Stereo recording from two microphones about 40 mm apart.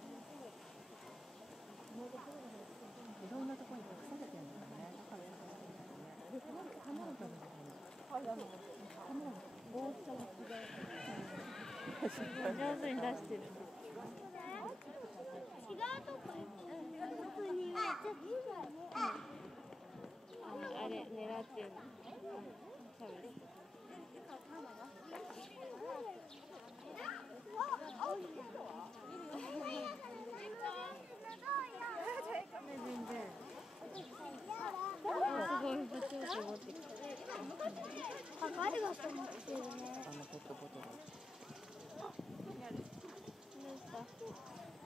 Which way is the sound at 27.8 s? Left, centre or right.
Centre.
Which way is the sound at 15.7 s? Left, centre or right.
Centre.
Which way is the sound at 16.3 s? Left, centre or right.
Centre.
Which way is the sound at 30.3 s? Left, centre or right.
Left.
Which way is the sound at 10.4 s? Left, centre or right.
Centre.